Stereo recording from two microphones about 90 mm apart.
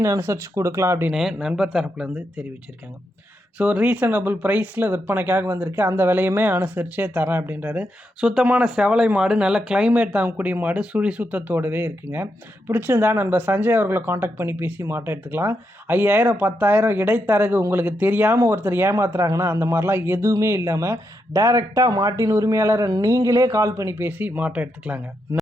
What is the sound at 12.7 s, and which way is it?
Speech, 25° right (ahead or behind).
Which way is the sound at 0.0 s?
30° right (ahead or behind).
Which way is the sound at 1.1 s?
5° right (ahead or behind).